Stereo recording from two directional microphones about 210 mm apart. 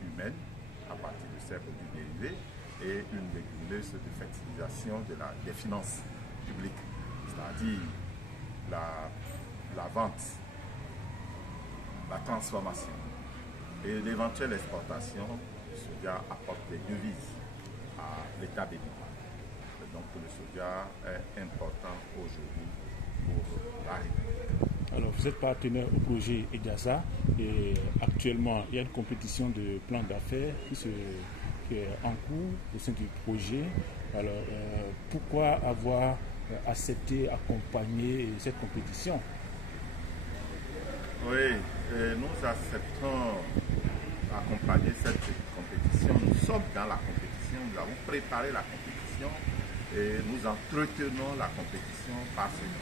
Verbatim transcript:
humaine à partir de ces produits dérivés et une réguleuse de fertilisation de la, des finances publiques, c'est-à-dire la, la vente, la transformation et l'éventuelle exportation du soja apporte des devises à l'État béninois. Donc le soja est important aujourd'hui pour la République. Alors vous êtes partenaire au projet EDIASA et actuellement il y a une compétition de plan d'affaires qui, qui est en cours au sein du projet. Alors euh, pourquoi avoir accepté, accompagner cette compétition? Oui, nous acceptons accompagner cette compétition. Nous sommes dans la compétition, nous avons préparé la compétition et nous entretenons la compétition parce que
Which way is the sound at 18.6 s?
5° left (ahead or behind).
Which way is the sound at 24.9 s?
45° left (ahead or behind).